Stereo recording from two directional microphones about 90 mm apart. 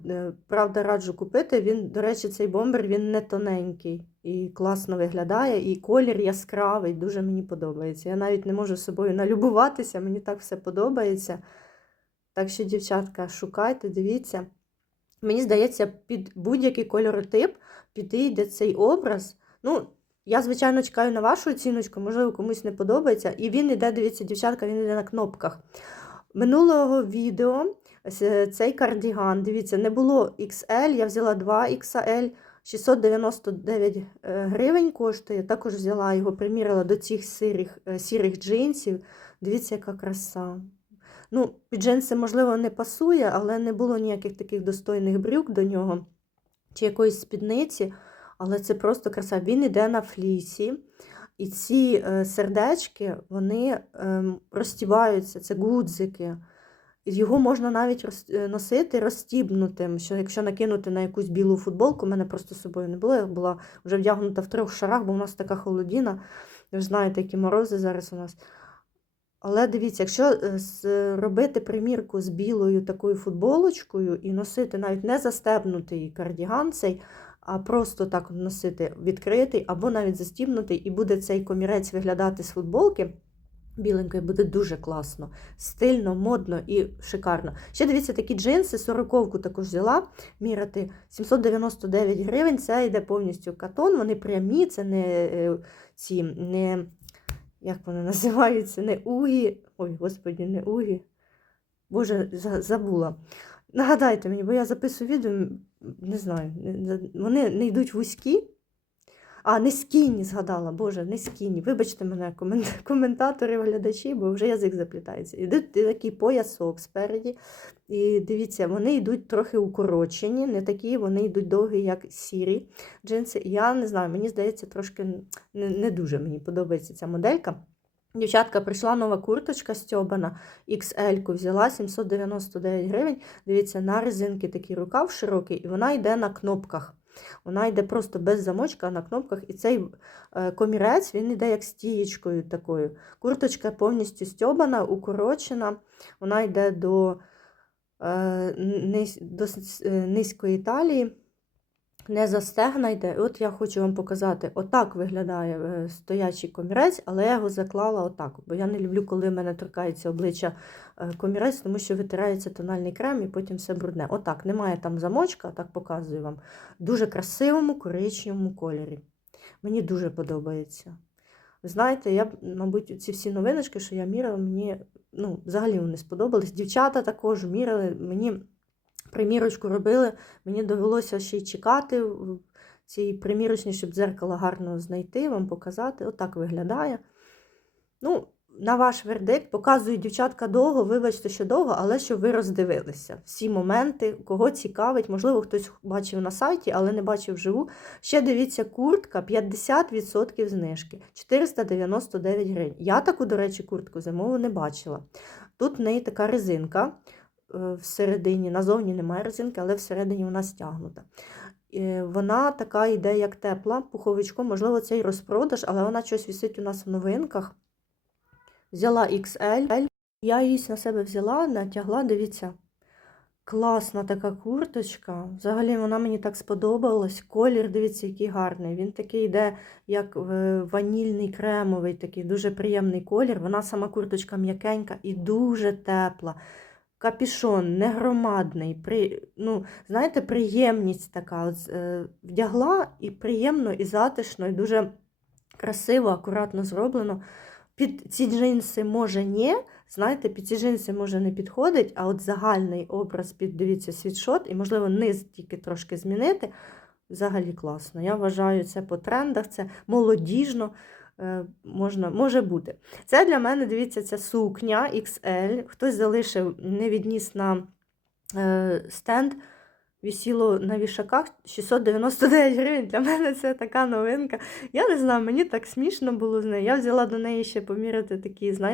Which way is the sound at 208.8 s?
25° left (ahead or behind).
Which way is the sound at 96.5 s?
45° left (ahead or behind).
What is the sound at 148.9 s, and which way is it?
Speech, 40° left (ahead or behind).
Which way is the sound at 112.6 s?
30° left (ahead or behind).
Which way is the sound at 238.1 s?
20° left (ahead or behind).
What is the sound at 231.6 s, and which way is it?
Speech, 20° left (ahead or behind).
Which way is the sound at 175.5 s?
40° left (ahead or behind).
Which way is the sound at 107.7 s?
30° left (ahead or behind).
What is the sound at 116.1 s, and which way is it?
Speech, 35° left (ahead or behind).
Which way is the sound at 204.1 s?
20° left (ahead or behind).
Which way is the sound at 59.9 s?
40° left (ahead or behind).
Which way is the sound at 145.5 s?
25° left (ahead or behind).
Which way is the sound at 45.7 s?
20° left (ahead or behind).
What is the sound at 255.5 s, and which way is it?
Speech, 35° left (ahead or behind).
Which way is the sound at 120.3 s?
25° left (ahead or behind).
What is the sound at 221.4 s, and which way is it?
Speech, 40° left (ahead or behind).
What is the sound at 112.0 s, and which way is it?
Speech, 15° left (ahead or behind).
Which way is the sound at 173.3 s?
25° left (ahead or behind).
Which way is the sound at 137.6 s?
35° left (ahead or behind).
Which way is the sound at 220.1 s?
65° left (ahead or behind).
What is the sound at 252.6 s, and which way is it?
Speech, 30° left (ahead or behind).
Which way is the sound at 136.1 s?
30° left (ahead or behind).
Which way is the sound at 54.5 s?
35° left (ahead or behind).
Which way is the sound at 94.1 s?
35° left (ahead or behind).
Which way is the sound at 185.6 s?
40° left (ahead or behind).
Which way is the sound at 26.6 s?
40° left (ahead or behind).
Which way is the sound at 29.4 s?
40° left (ahead or behind).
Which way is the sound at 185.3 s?
20° left (ahead or behind).